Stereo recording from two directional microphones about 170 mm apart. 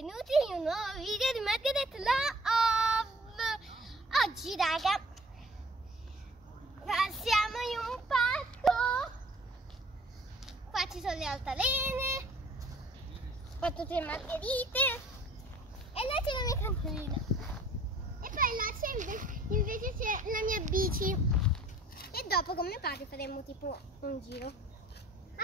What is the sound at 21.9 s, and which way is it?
Speech, 60° left (ahead or behind).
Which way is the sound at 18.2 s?
55° right (ahead or behind).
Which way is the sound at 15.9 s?
35° left (ahead or behind).